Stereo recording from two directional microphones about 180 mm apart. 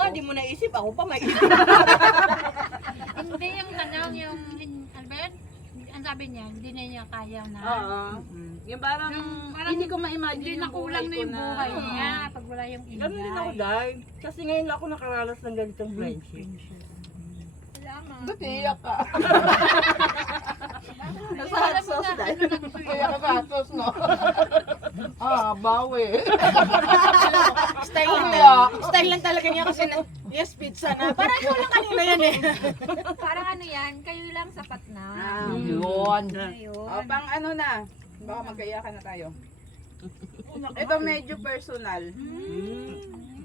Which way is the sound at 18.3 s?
15° left (ahead or behind).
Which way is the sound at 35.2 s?
15° left (ahead or behind).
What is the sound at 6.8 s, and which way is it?
Speech, 5° right (ahead or behind).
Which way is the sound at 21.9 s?
15° left (ahead or behind).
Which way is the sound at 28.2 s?
20° left (ahead or behind).